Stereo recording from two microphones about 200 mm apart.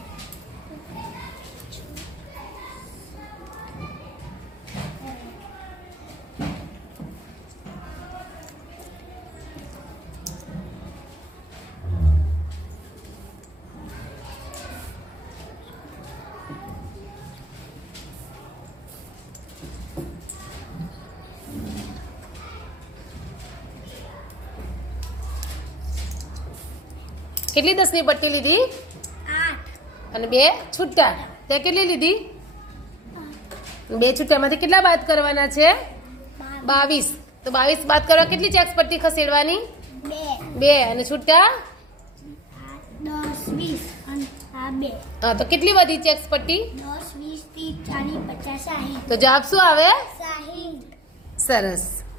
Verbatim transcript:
કેટલી દસની પટ્ટી લીધી? આઠ. અને બે છૂટા. તે કેટલી લીધી? બે છૂટામાંથી કેટલા બાદ કરવાના છે? બાવીસ. તો બાવીસ બાદ કરવા કેટલી ચેક્સ પટ્ટી ખસેડવાની? બે. બે. અને છૂટા? દસ, વીસ. હા, તો કેટલી વધી ચેક્સ પટ્ટી? દસ, વીસ, ત્રીસ, ચાલીસ, પચાસ, સાહીઠ. તો જવાબ શું આવે? સાહીઠ. સરસ.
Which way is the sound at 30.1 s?
20° left (ahead or behind).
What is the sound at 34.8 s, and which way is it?
A woman's voice, 20° left (ahead or behind).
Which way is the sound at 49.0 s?
20° left (ahead or behind).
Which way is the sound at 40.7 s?
20° left (ahead or behind).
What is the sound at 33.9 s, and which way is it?
A woman's voice, 15° left (ahead or behind).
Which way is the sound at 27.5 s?
25° left (ahead or behind).